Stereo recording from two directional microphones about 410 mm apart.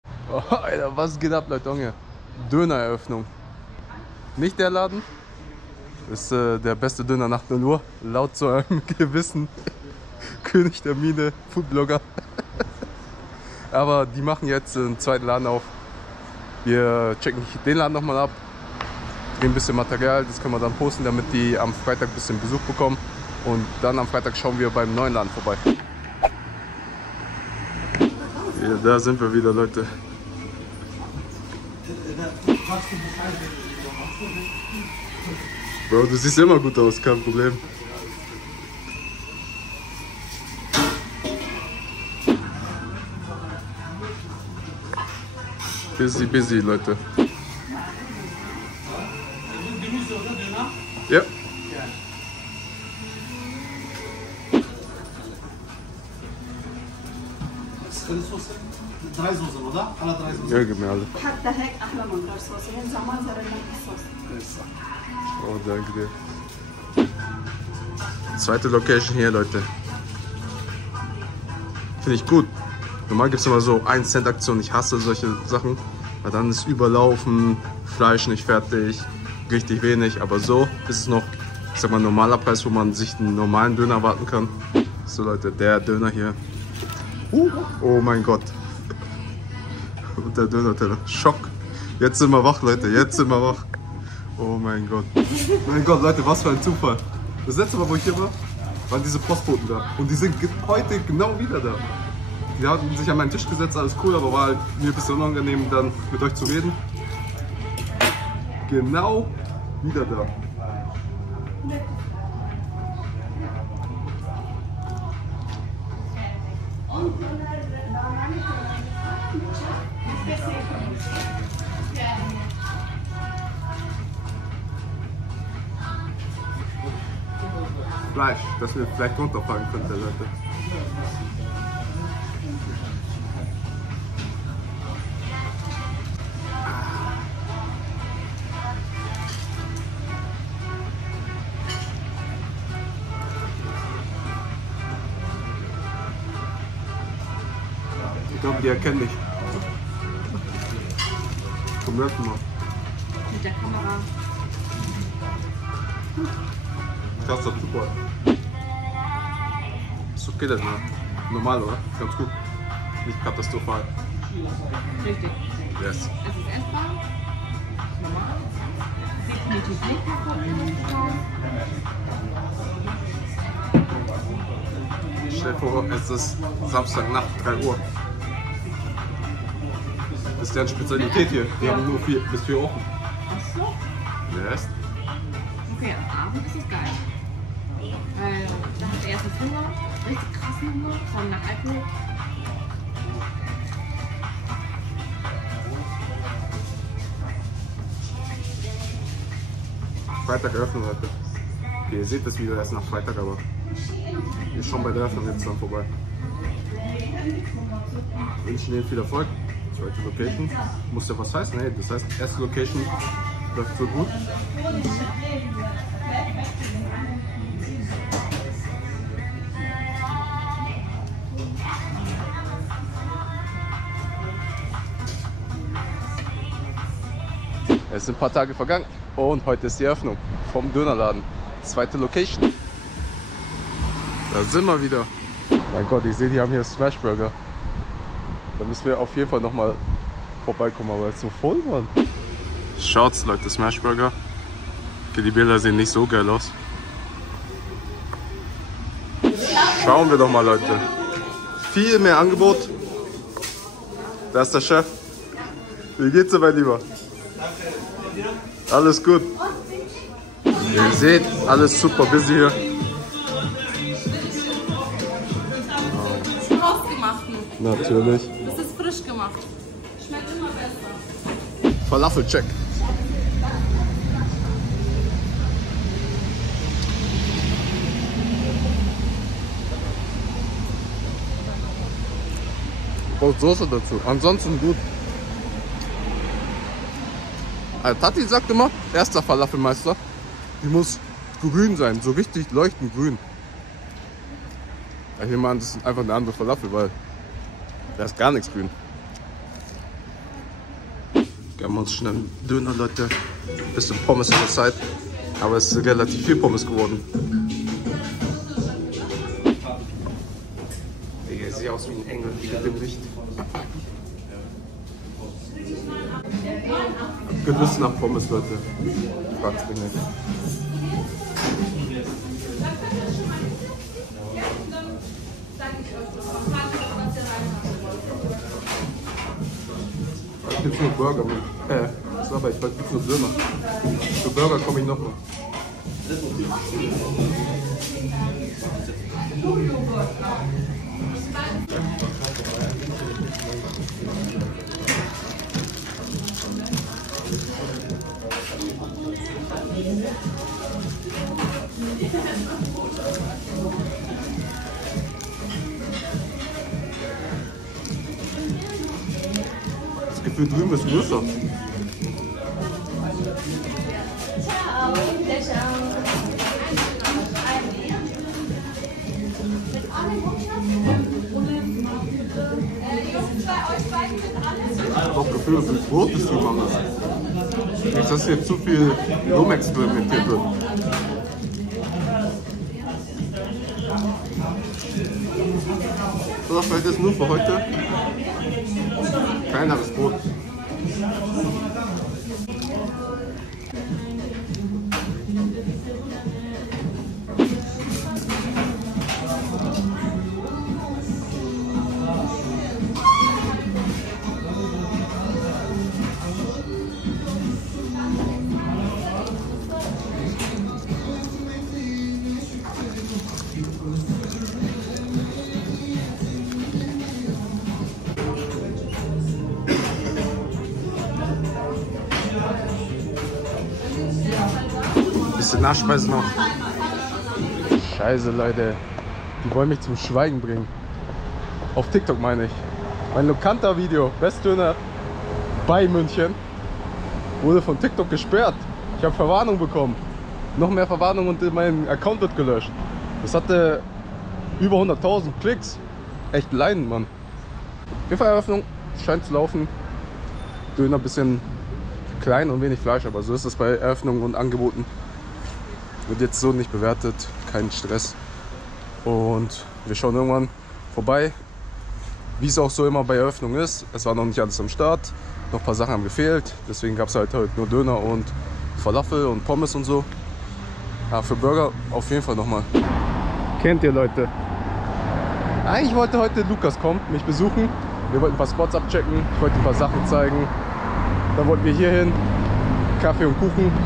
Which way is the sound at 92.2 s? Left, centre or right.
Centre.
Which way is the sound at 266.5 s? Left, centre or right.
Centre.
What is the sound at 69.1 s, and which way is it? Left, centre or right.
Speech, centre.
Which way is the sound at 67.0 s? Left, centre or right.
Centre.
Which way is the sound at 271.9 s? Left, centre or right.
Centre.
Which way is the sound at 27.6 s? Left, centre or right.
Right.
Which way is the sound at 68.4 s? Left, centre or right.
Centre.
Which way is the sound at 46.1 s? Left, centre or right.
Centre.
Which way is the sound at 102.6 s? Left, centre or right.
Centre.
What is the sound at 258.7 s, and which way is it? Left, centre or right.
Speech, centre.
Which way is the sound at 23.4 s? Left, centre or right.
Centre.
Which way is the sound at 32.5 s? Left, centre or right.
Centre.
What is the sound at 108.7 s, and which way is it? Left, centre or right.
Speech, centre.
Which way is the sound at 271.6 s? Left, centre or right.
Centre.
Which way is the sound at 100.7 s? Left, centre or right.
Centre.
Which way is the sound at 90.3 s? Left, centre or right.
Centre.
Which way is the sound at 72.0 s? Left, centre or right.
Centre.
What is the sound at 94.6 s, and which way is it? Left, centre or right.
Speech, centre.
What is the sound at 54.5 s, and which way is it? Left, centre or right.
Music, centre.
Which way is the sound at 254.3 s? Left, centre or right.
Centre.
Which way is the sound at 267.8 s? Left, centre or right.
Centre.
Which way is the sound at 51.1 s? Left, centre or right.
Centre.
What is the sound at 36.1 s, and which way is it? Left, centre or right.
Speech, centre.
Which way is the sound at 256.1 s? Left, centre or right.
Centre.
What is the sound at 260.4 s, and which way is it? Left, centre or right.
Speech, centre.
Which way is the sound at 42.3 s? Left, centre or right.
Centre.